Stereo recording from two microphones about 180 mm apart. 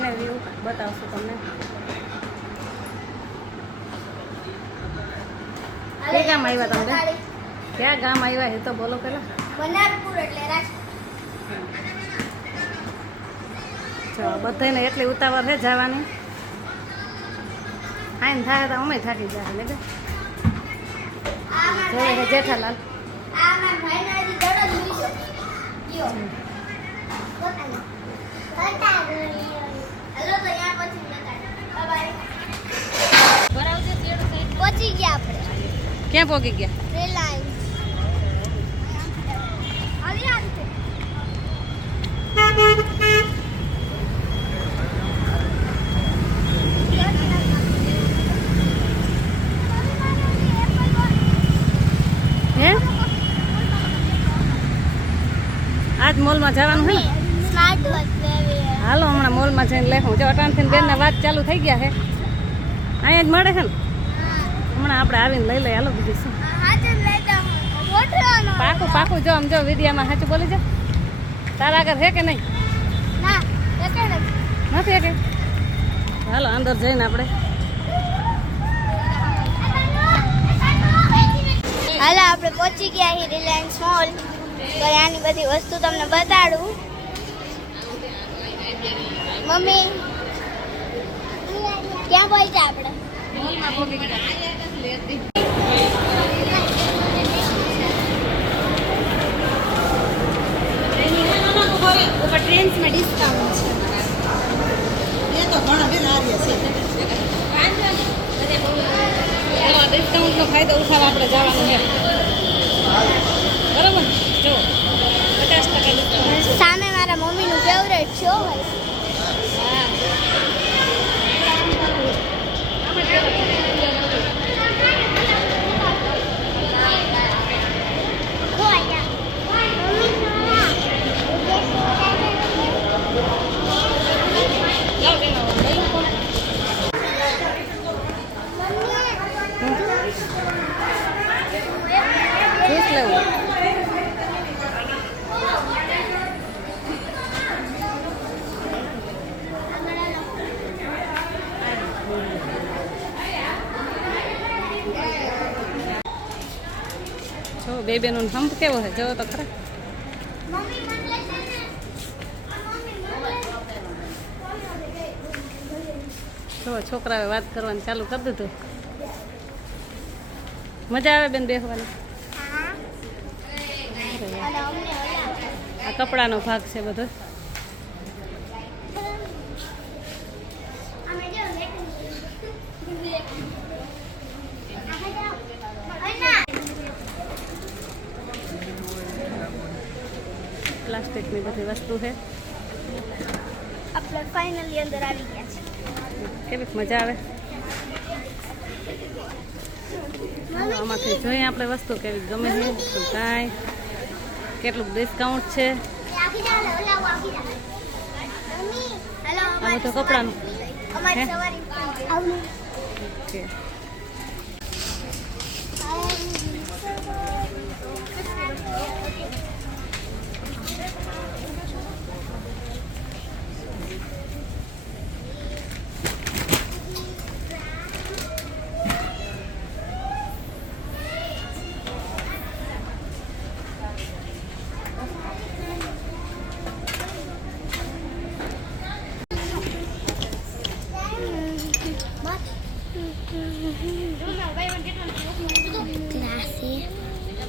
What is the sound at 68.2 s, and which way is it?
Speech, centre (ahead or behind).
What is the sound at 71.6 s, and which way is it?
Speech, 10° right (ahead or behind).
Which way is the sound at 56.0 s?
10° right (ahead or behind).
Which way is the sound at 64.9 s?
10° right (ahead or behind).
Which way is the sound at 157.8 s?
5° left (ahead or behind).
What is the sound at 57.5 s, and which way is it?
Vehicle, centre (ahead or behind).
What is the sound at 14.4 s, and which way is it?
A woman's voice, 15° right (ahead or behind).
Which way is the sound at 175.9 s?
Centre (ahead or behind).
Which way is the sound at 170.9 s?
5° right (ahead or behind).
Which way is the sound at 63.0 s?
15° right (ahead or behind).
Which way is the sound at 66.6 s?
65° left (ahead or behind).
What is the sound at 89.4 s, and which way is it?
A child's voice, 20° left (ahead or behind).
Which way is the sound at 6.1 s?
10° right (ahead or behind).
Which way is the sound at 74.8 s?
15° right (ahead or behind).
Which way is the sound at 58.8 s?
15° right (ahead or behind).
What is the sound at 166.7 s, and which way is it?
Speech, 5° right (ahead or behind).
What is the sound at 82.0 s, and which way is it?
A child's voice, centre (ahead or behind).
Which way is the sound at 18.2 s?
15° right (ahead or behind).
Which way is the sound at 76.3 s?
30° right (ahead or behind).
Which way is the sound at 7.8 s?
15° right (ahead or behind).